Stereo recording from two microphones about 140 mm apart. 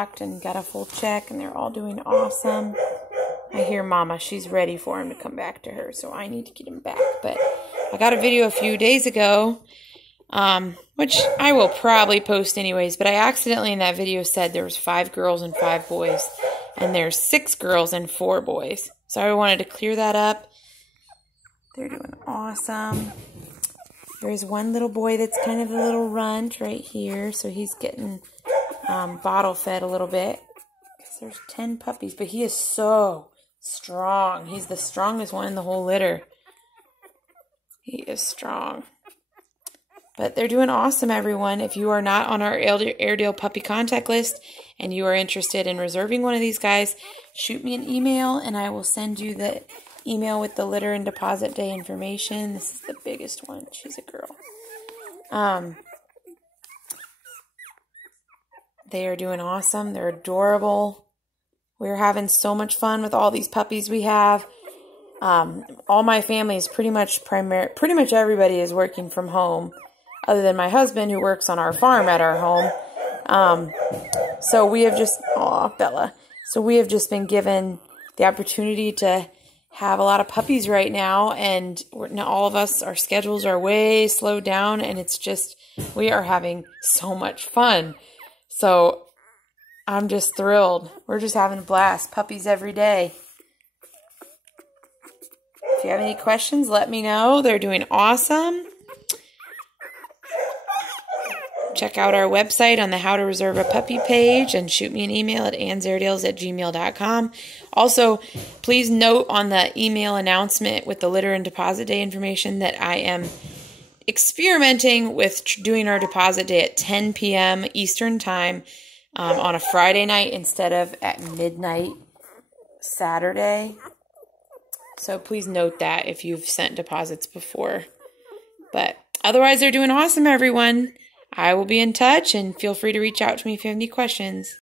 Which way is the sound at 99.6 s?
15° right (ahead or behind).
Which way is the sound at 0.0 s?
10° left (ahead or behind).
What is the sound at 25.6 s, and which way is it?
Speech, 40° left (ahead or behind).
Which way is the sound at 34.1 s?
35° left (ahead or behind).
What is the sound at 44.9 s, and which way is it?
A woman's voice, 5° right (ahead or behind).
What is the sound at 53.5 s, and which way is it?
A woman's voice, 10° left (ahead or behind).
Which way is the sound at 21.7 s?
Centre (ahead or behind).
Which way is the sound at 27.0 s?
Centre (ahead or behind).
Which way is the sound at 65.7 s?
10° left (ahead or behind).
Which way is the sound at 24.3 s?
20° left (ahead or behind).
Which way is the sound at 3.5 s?
5° left (ahead or behind).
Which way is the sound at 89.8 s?
Centre (ahead or behind).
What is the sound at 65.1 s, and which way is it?
Speech, 50° left (ahead or behind).